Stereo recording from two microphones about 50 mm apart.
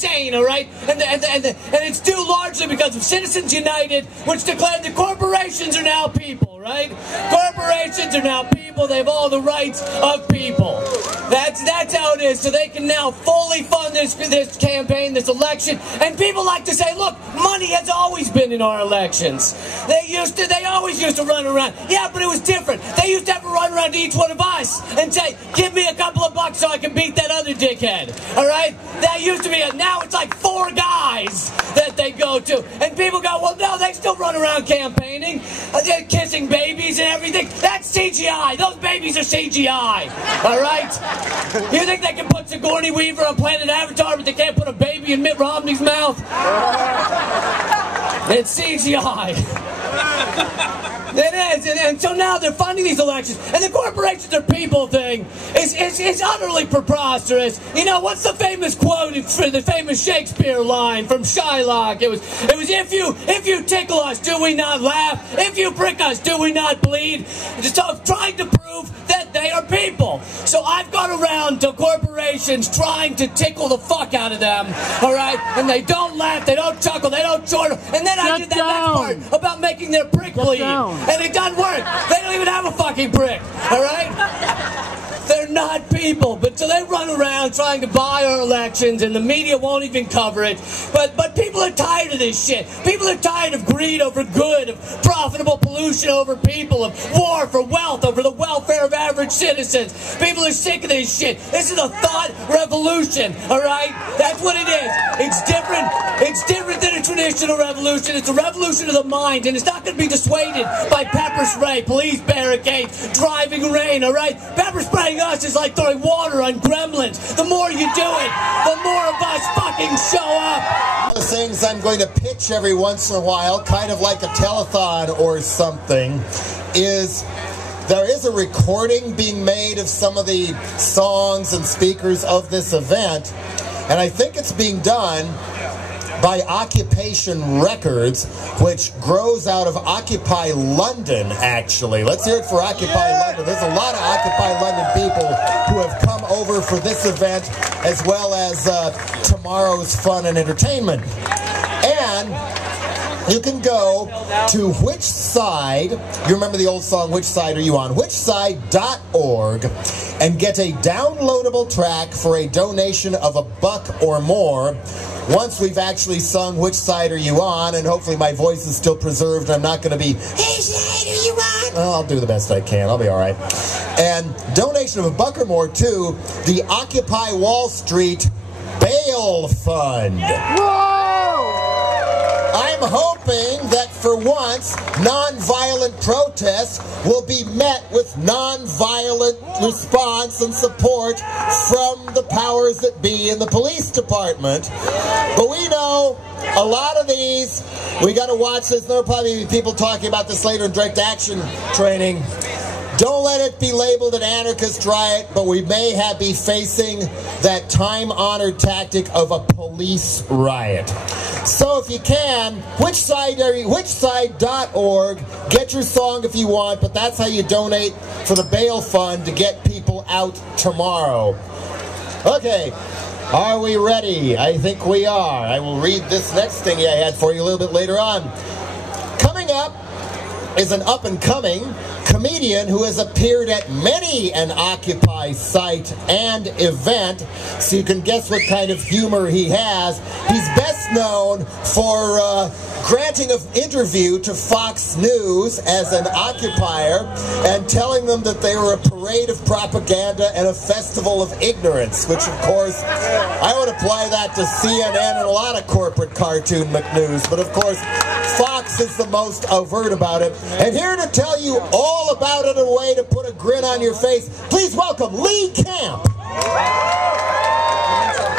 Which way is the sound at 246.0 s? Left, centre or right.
Right.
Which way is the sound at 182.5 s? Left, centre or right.
Right.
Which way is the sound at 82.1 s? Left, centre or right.
Right.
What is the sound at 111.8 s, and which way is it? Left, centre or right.
A man's voice, right.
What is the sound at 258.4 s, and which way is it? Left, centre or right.
Speech, right.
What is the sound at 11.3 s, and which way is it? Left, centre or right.
A man's voice, right.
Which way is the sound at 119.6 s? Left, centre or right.
Right.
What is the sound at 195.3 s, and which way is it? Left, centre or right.
Speech, right.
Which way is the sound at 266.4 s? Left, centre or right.
Left.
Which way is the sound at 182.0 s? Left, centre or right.
Left.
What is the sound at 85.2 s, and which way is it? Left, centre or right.
Speech, centre.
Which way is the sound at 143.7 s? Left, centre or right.
Right.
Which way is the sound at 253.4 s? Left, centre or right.
Right.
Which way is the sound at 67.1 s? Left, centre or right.
Right.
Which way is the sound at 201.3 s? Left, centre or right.
Right.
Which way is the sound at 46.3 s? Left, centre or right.
Left.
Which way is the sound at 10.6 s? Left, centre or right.
Centre.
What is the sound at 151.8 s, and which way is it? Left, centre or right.
Music, right.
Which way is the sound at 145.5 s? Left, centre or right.
Left.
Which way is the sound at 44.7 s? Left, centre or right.
Right.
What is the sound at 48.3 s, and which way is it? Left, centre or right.
Speech, right.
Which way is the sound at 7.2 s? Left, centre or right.
Right.